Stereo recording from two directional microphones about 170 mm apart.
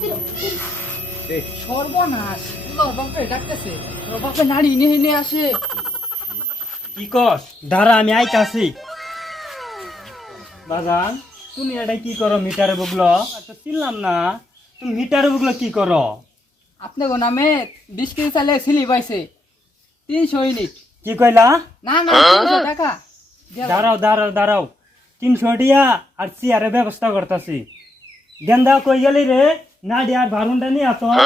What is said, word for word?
সর্বনাশ, বাপরে ডাকতেছে, বাপরে নারী নিয়ে নিয়ে আসে। কি কস? দাঁড়া আমি আইতাছি। বাজান তুমি এটা কি করো? মিটারে বুগলো তো চিনলাম না, তুমি মিটারে বুগলো কি করো? আপনি গো নামে বিশ কেজি চালে সিলি পাইছে তিনশো ইউনিট। কি কইলা? না না তিনশো টাকা। দাঁড়াও দাঁড়াও দাঁড়াও, তিনশো টিয়া আর চেয়ারের ব্যবস্থা করতেছি। গেন্দা কই গেলি রে? না দিয়ে আর ভাড়ুনটা নিয়ে আসো।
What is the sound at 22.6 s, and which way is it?
Speech, 15° left (ahead or behind).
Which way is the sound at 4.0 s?
25° left (ahead or behind).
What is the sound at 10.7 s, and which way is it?
Speech, 15° left (ahead or behind).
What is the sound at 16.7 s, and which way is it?
Speech, 35° left (ahead or behind).